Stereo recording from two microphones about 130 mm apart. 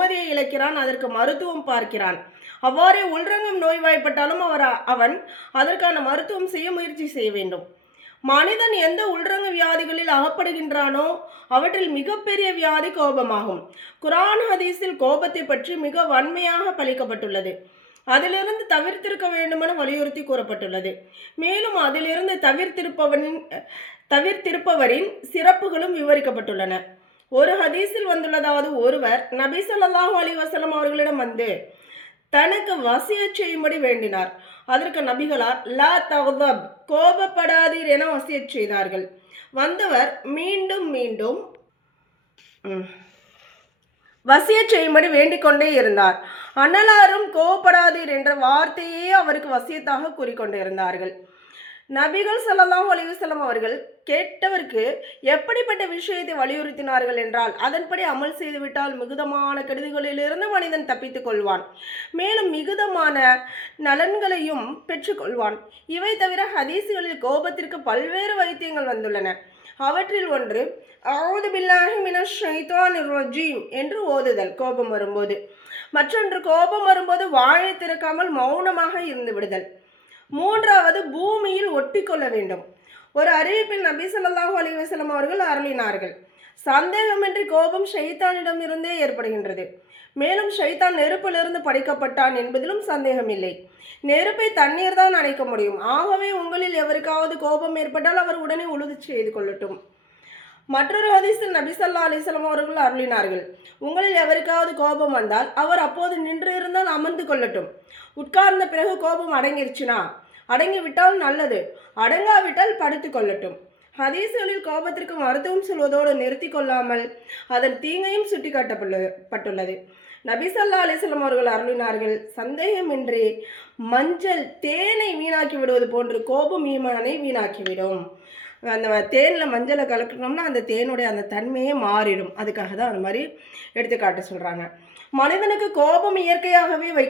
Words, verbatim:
நிம்மதியை இழக்கிறான், அதற்கு மருத்துவம் பார்க்கிறான். அவ்வாறே உள்ரங்கம் நோய்வாய்ப்பட்டாலும் அவர் அவன் அதற்கான மருத்துவம் செய்ய முயற்சி செய்ய வேண்டும். மனிதன் எந்த உள்ரங்க வியாதிகளில் அகப்படுகின்றானோ அவற்றில் மிகப்பெரிய வியாதி கோபமாகும். குர்ஆன் ஹதீஸில் கோபத்தை பற்றி மிக வன்மையாக பலிக்கப்பட்டுள்ளது. அதிலிருந்து தவிர்த்திருக்க வேண்டுமென வலியுறுத்தி கூறப்பட்டுள்ளது. மேலும் அதிலிருந்து தவிர்த்திருப்பவனின் தவிர்த்திருப்பவரின் சிறப்புகளும் விவரிக்கப்பட்டுள்ளன. ஒரு ஹதீஸில் வந்துள்ளதாவது, ஒருவர் நபி ஸல்லல்லாஹு அலைஹி வஸல்லம் அவர்களிடம் வந்து தனக்கு வசியத் செய்யும்படி வேண்டினார். அதற்கு நபிகளார் லா தக்தப், கோபப்படாதீர் என வசியத் செய்தார்கள். வந்தவர் மீண்டும் மீண்டும் வசியத் செய்யும்படி வேண்டிக் கொண்டே இருந்தார். அன்னலாரும் கோபப்படாதீர் என்ற வார்த்தையே அவருக்கு வசியத்தாக கூறிக்கொண்டிருந்தார்கள். நபிகள் ஸல்லல்லாஹு அலைஹி வஸல்லம் அவர்கள் கேட்டவருக்கு எப்படிப்பட்ட விஷயத்தை வலியுறுத்தினார்கள் என்றால், அதன்படி அமல் செய்துவிட்டால் மிகுதமான கெடுதிகளிலிருந்து மனிதன் தப்பித்துக் கொள்வான், மேலும் மிகுதமான நலன்களையும் பெற்றுக்கொள்வான். இவை தவிர ஹதீஸ்களில் கோபத்திற்கு பல்வேறு வைத்தியங்கள் வந்துள்ளன. அவற்றில் ஒன்று அஊது பில்லாஹி மினஷ் ஷைத்தானிர் ரஜீம் என்று ஓதுதல் கோபம் வரும்போது. மற்றொன்று கோபம் வரும்போது வாயை திறக்காமல் மௌனமாக இருந்து விடுதல். மூன்றாவது பூமியில் ஒட்டி கொள்ள வேண்டும். ஒரு அறிவிப்பில் நபி ஸல்லல்லாஹு அலைஹி வஸல்லம் அவர்கள் அருளினார்கள், சந்தேகமின்றி கோபம் ஷைத்தானிடம் இருந்தே ஏற்படுகின்றது. மேலும் ஷைத்தான் நெருப்பிலிருந்து படைக்கப்பட்டான் என்பதிலும் சந்தேகமில்லை. நெருப்பை தண்ணீர் தான் அணைக்க முடியும். ஆகவே உங்களில் எவருக்காவது கோபம் ஏற்பட்டால் அவர் உடனே உழுது செய்து கொள்ளட்டும். மற்றொரு ஹதீஸில் நபி ஸல்லல்லாஹு அலைஹி வஸல்லம் அவர்கள் அருளினார்கள், உங்களில் எவருக்காவது கோபம் வந்தால் அவர் அப்போது நின்று இருந்தால் அமர்ந்து கொள்ளட்டும். உட்கார்ந்த பிறகு கோபம் அடங்கிருச்சுனா அடங்கிவிட்டால் நல்லது, அடங்காவிட்டால் படுத்து கொள்ளட்டும். ஹதீஸ்களில் கோபத்திற்கு மருத்துவம் சொல்வதோடு நிறுத்தி கொள்ளாமல் அதன் தீங்கையும் சுட்டி காட்டப்பட்டுள்ளது. நபி ஸல்லல்லாஹு அலைஹி வஸல்லம் அவர்கள் அருளினார்கள், சந்தேகமின்றி மஞ்சள் தேனை வீணாக்கி விடுவது போன்று கோபம் ஈமானை வீணாக்கிவிடும். அந்த தேனில் மஞ்சளை கலக்கணும்னா அந்த தேனுடைய அந்த தன்மையே மாறிடும். அதுக்காக தான் அந்த மாதிரி எடுத்துக்காட்ட சொல்கிறாங்க. மனிதனுக்கு கோபம் இயற்கையாகவே வை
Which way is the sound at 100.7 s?
40° left (ahead or behind).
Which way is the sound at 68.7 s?
25° left (ahead or behind).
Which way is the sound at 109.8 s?
30° left (ahead or behind).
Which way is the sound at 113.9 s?
15° left (ahead or behind).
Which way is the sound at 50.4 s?
15° left (ahead or behind).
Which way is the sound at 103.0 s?
25° left (ahead or behind).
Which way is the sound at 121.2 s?
40° left (ahead or behind).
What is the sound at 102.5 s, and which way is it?
A woman's voice, 40° left (ahead or behind).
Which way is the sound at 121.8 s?
20° left (ahead or behind).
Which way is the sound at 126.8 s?
25° left (ahead or behind).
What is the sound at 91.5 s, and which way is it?
A woman's voice, 25° left (ahead or behind).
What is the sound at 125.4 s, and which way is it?
Speech, 45° left (ahead or behind).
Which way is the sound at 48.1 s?
15° left (ahead or behind).